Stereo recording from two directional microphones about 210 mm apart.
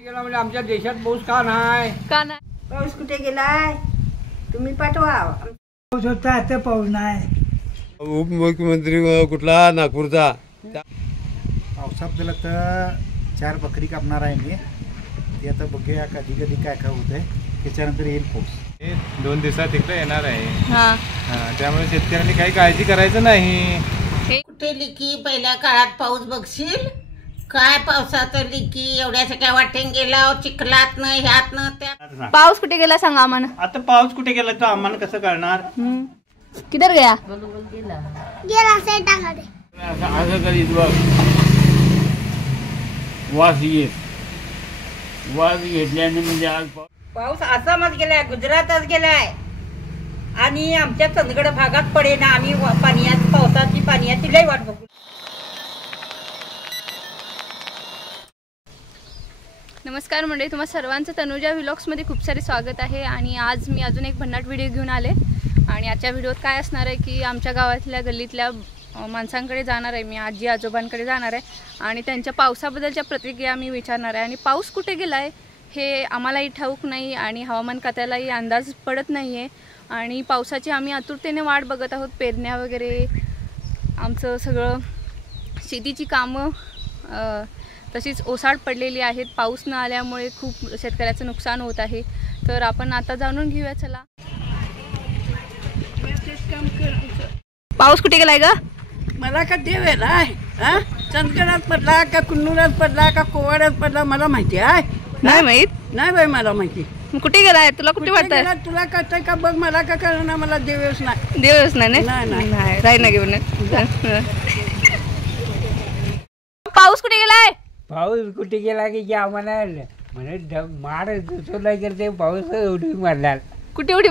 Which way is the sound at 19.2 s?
5° right (ahead or behind).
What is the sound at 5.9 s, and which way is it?
A man's voice, 5° left (ahead or behind).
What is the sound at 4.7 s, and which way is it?
Speech, 5° right (ahead or behind).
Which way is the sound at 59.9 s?
Centre (ahead or behind).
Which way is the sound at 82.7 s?
5° right (ahead or behind).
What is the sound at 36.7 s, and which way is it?
A woman's voice, 20° left (ahead or behind).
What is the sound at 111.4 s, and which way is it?
Speech, 10° left (ahead or behind).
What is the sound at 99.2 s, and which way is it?
Speech, centre (ahead or behind).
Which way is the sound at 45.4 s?
Centre (ahead or behind).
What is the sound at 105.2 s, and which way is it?
Speech, 15° left (ahead or behind).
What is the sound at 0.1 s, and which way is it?
A man's voice, 5° right (ahead or behind).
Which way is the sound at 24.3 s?
20° left (ahead or behind).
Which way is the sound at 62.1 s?
Centre (ahead or behind).